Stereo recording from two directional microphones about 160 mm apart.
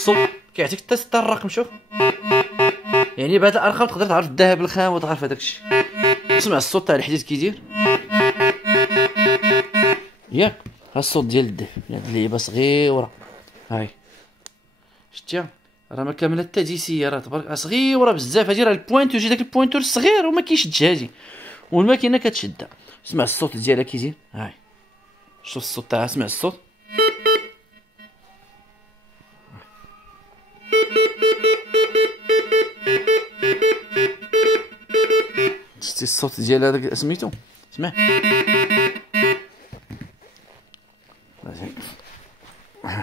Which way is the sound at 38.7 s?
60° right (ahead or behind).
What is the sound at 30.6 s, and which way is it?
Keyboard, 40° right (ahead or behind).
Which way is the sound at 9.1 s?
30° right (ahead or behind).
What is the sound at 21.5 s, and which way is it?
Speech, 5° left (ahead or behind).